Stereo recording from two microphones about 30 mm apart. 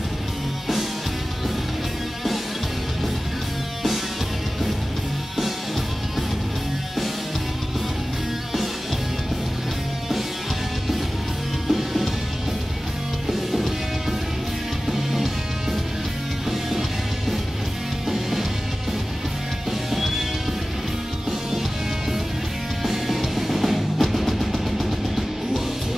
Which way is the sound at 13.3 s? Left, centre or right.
Centre.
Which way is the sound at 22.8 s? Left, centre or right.
Centre.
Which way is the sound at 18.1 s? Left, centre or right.
Centre.